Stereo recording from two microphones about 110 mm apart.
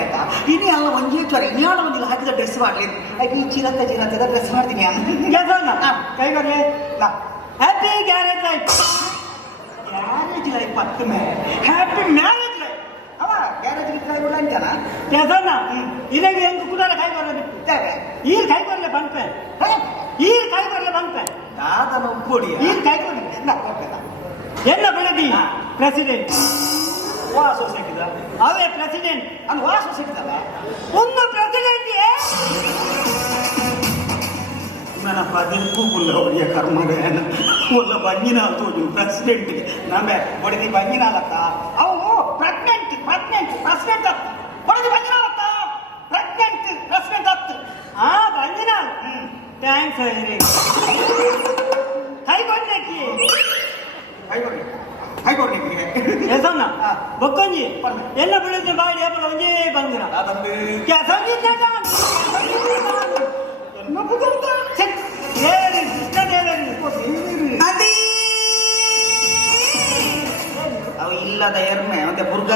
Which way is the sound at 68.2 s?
90° left.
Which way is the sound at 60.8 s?
25° left (ahead or behind).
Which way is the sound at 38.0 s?
25° left (ahead or behind).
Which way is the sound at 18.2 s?
25° left (ahead or behind).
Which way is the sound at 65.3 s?
25° left (ahead or behind).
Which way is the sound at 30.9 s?
25° left (ahead or behind).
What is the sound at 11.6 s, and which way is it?
A woman's voice, 25° left (ahead or behind).